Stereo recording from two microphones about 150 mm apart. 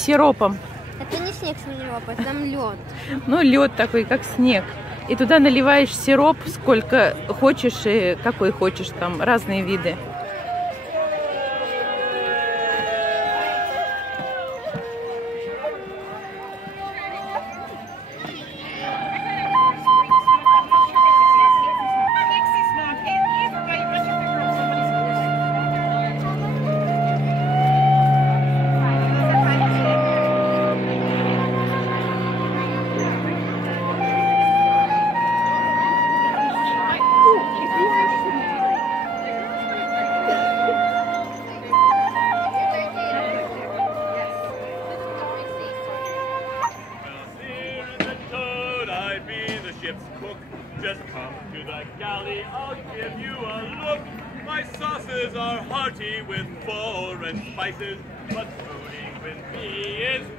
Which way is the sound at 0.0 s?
5° right (ahead or behind).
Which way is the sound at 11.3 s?
65° right (ahead or behind).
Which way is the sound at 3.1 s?
Centre (ahead or behind).